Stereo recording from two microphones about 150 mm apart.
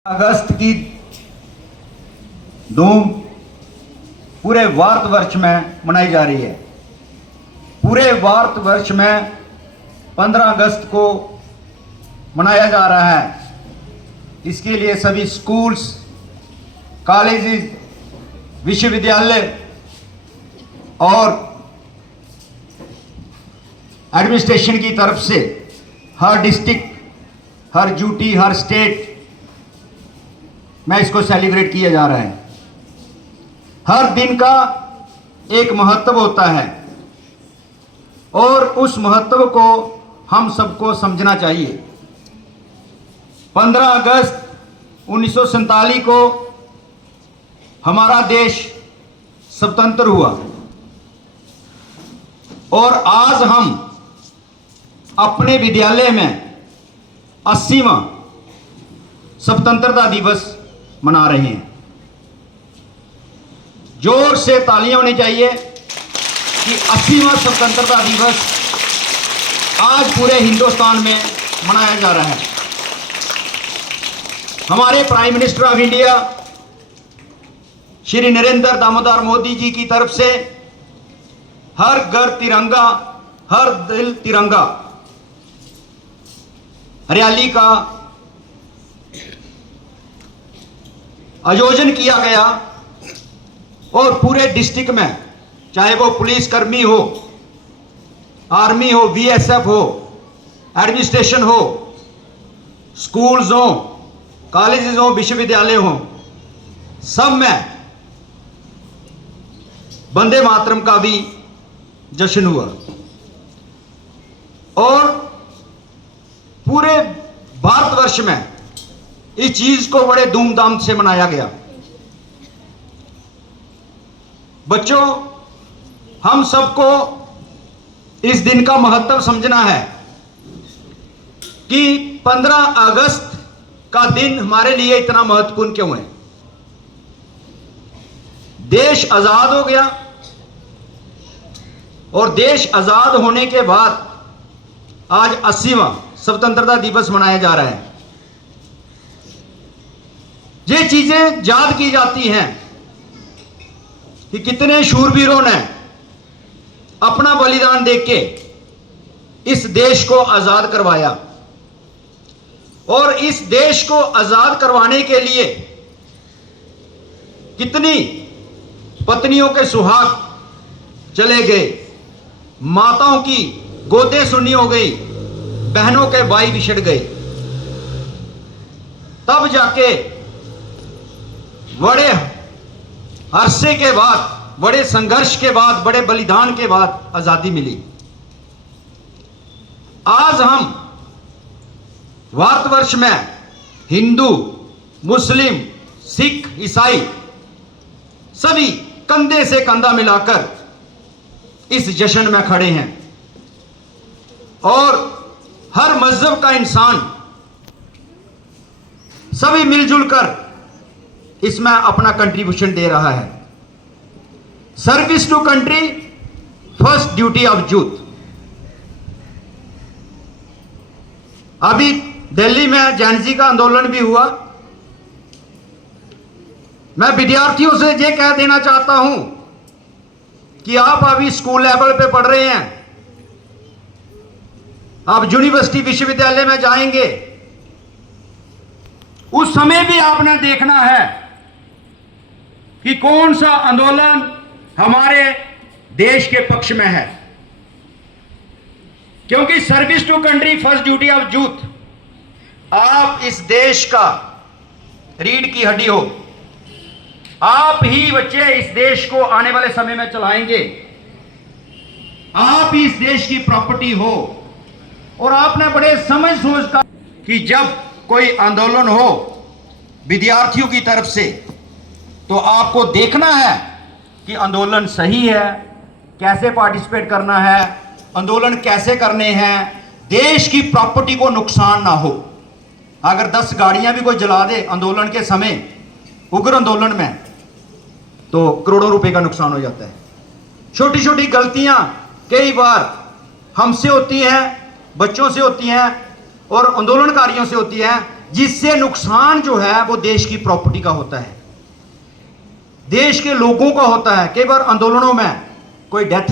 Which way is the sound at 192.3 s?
35° left (ahead or behind).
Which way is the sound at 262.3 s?
45° left (ahead or behind).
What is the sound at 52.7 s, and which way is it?
A man's voice, 40° left (ahead or behind).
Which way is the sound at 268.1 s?
90° right.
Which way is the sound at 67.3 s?
30° left (ahead or behind).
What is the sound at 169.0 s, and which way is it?
A man's voice, 35° left (ahead or behind).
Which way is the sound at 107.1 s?
35° left (ahead or behind).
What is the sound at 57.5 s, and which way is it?
A man's voice, 40° left (ahead or behind).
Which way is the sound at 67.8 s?
45° left (ahead or behind).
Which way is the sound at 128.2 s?
35° left (ahead or behind).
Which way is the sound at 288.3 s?
35° left (ahead or behind).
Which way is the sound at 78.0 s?
40° left (ahead or behind).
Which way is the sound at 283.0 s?
35° left (ahead or behind).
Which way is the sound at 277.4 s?
30° left (ahead or behind).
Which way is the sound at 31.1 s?
35° left (ahead or behind).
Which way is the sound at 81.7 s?
35° left (ahead or behind).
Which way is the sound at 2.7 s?
40° left (ahead or behind).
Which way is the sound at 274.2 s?
5° right (ahead or behind).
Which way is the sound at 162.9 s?
35° left (ahead or behind).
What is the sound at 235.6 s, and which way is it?
A man's voice, 30° left (ahead or behind).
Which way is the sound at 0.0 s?
40° left (ahead or behind).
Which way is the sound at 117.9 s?
35° left (ahead or behind).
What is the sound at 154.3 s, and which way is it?
A man's voice, 35° left (ahead or behind).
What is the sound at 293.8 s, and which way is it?
A man's voice, 30° left (ahead or behind).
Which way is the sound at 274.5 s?
5° left (ahead or behind).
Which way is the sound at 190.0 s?
35° left (ahead or behind).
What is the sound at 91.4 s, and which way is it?
A man's voice, 40° left (ahead or behind).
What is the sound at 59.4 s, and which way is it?
A man's voice, 40° left (ahead or behind).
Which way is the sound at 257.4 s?
30° right (ahead or behind).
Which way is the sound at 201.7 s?
35° left (ahead or behind).